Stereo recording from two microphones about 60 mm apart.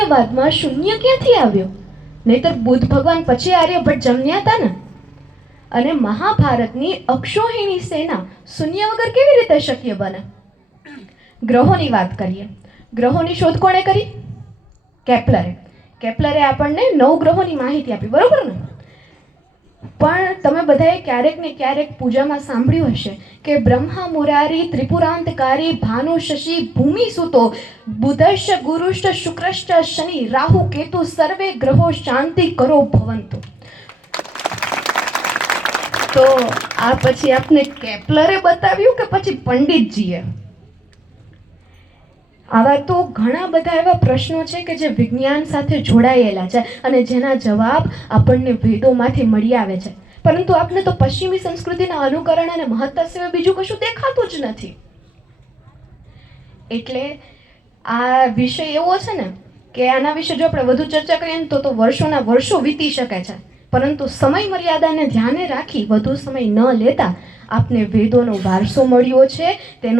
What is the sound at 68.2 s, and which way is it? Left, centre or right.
Speech, centre.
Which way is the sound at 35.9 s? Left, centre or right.
Centre.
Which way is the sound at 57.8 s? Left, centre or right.
Centre.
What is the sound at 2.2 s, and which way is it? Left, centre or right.
A woman's voice, right.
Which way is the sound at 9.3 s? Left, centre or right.
Centre.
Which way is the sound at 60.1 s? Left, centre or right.
Centre.